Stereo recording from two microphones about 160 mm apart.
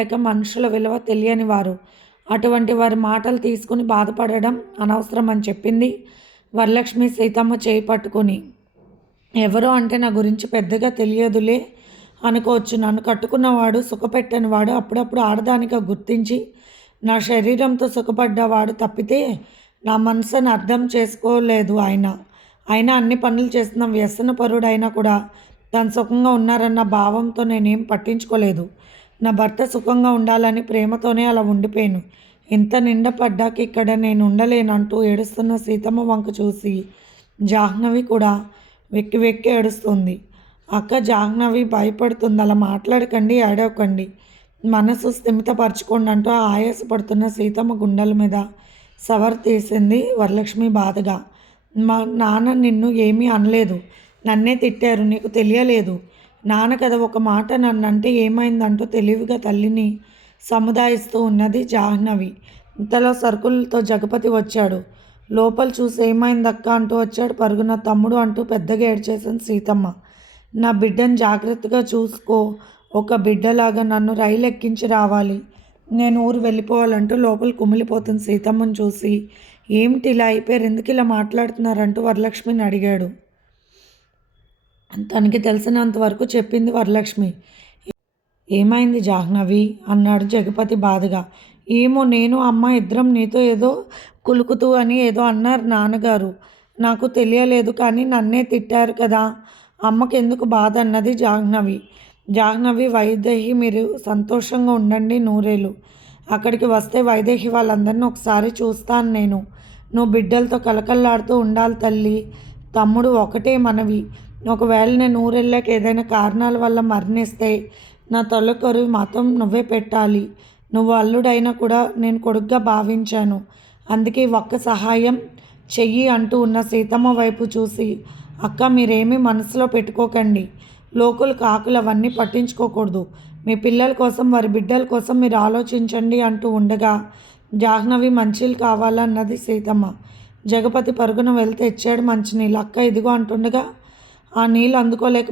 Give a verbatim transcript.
లేక మనుషుల విలువ తెలియని వారు. అటువంటి వారి మాటలు తీసుకుని బాధపడడం అనవసరం అని చెప్పింది వరలక్ష్మి సీతమ్మ చేయి పట్టుకుని. ఎవరో అంటే నా గురించి పెద్దగా తెలియదులే అనుకోవచ్చు. నన్ను కట్టుకున్నవాడు సుఖపెట్టని వాడు అప్పుడప్పుడు ఆడదానిగా గుర్తించి నా శరీరంతో సుఖపడ్డవాడు తప్పితే నా మనసుని అర్థం చేసుకోలేదు ఆయన. అయినా అన్ని పనులు చేస్తున్న వ్యసనపరుడు అయినా కూడా తను సుఖంగా ఉన్నారన్న భావంతో నేనేం పట్టించుకోలేదు. నా భర్త సుఖంగా ఉండాలని ప్రేమతోనే అలా ఉండిపోయాను. ఇంత నిండా పడ్డాక ఇక్కడ నేను ఉండలేనంటూ ఏడుస్తున్న సీతమ్మ వంక చూసి జాహ్నవి కూడా వెక్కి వెక్కి ఏడుస్తుంది. అక్క జాహ్నవి భయపడుతుంది. అలా మాట్లాడకండి, ఏడవకండి, మనసు స్థిమితపరచుకోండి అంటూ ఆయాసపడుతున్న సీతమ్మ గుండెల మీద సవర్ తీసింది వరలక్ష్మి బాధగా. మా నాన్న నిన్ను ఏమీ అనలేదు, నన్నే తిట్టారు, నీకు తెలియలేదు. నాన్న కదా ఒక మాట నన్నంటే ఏమైందంటూ తెలివిగా తల్లిని సముదాయిస్తూ ఉన్నది జాహ్నవి. ఇంతలో సరుకులతో జగపతి వచ్చాడు. లోపల చూసి ఏమైందక్క అంటూ వచ్చాడు పరుగున. తమ్ముడు అంటూ పెద్దగా ఏడ్చేసింది సీతమ్మ. నా బిడ్డను జాగ్రత్తగా చూసుకో, ఒక బిడ్డలాగా నన్ను రైలు ఎక్కించి రావాలి, నేను ఊరు వెళ్ళిపోవాలంటూ లోపల కుమిలిపోతుంది సీతమ్మను చూసి. ఏమిటి ఇలా అయిపోయారు, ఎందుకు ఇలా మాట్లాడుతున్నారంటూ వరలక్ష్మిని అడిగాడు. తనకి తెలిసినంతవరకు చెప్పింది వరలక్ష్మి. ఏమైంది జాహ్నవి అన్నాడు జగపతి బాధగా. ఏమో నేను అమ్మ ఇద్దరం నీతో ఏదో కులుకుతూ అని ఏదో అన్నారు నాన్నగారు, నాకు తెలియలేదు, కానీ నన్నే తిట్టారు కదా, అమ్మకి ఎందుకు బాధ అన్నది జాహ్నవి. జాహ్నవి వైదేహి మీరు సంతోషంగా ఉండండి నూరేళ్ళు. అక్కడికి వస్తే వైదేహి వాళ్ళందరినీ ఒకసారి చూస్తాను నేను. నువ్వు బిడ్డలతో కలకల్లాడుతూ ఉండాలి తల్లి. తమ్ముడు ఒకటే మనవి, ఒకవేళ నేను ఊరెళ్ళాక ఏదైనా కారణాల వల్ల మరణిస్తే నా తొలకొరు మాత్రం నువ్వే పెట్టాలి. నువ్వు అల్లుడైనా కూడా నేను కొడుగ్గా భావించాను, అందుకే ఒక్క సహాయం చెయ్యి అంటూ ఉన్న సీతమ్మ వైపు చూసి, అక్క మీరేమీ మనసులో పెట్టుకోకండి, లోకులు కాకులు అవన్నీ పట్టించుకోకూడదు, మీ పిల్లల కోసం వారి బిడ్డల కోసం మీరు ఆలోచించండి అంటూ ఉండగా జాహ్నవి మంచిలు కావాలన్నది సీతమ్మ. జగపతి పరుగున వెళ్తే ఇచ్చాడు మంచినీళ్ళు. అక్క ఇదిగో అంటుండగా ఆ నీళ్ళు అందుకోలేక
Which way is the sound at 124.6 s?
30° right (ahead or behind).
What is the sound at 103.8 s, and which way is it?
A woman's voice, 35° right (ahead or behind).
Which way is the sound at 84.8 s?
30° right (ahead or behind).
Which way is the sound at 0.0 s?
35° right (ahead or behind).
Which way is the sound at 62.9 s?
25° right (ahead or behind).